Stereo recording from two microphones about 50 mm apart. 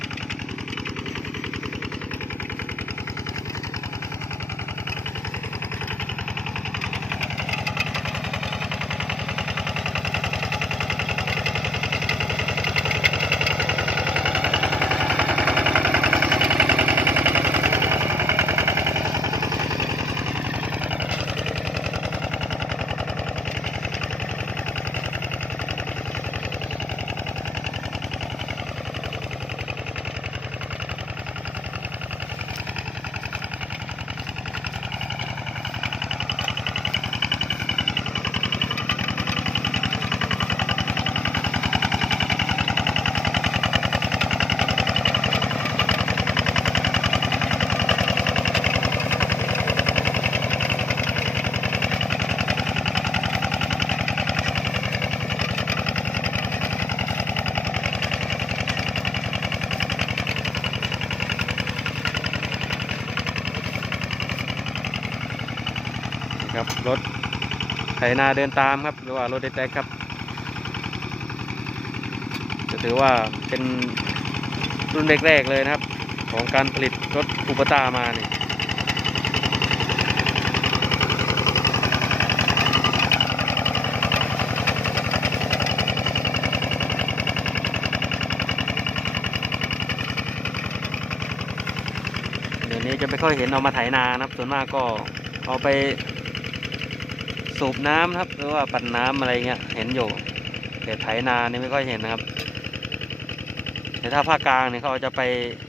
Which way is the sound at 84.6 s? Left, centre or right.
Left.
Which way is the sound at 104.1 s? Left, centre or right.
Centre.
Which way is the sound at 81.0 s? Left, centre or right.
Left.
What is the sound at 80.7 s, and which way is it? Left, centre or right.
Vehicle, left.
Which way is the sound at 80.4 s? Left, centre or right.
Left.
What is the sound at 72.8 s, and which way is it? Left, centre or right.
Speech, centre.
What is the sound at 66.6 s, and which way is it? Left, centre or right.
Speech, centre.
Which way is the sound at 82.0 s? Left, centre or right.
Left.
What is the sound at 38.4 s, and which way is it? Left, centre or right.
Vehicle, left.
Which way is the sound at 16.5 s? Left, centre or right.
Right.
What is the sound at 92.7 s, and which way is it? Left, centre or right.
Sewing machine, centre.